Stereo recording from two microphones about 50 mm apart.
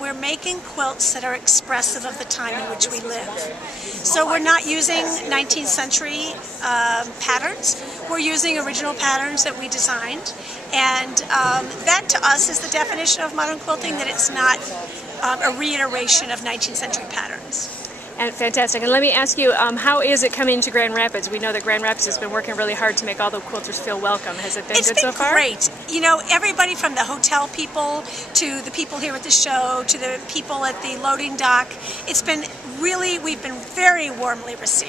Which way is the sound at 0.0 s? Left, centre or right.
Centre.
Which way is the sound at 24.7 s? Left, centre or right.
Centre.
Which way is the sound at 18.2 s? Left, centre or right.
Left.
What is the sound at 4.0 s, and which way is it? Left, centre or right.
A woman's voice, centre.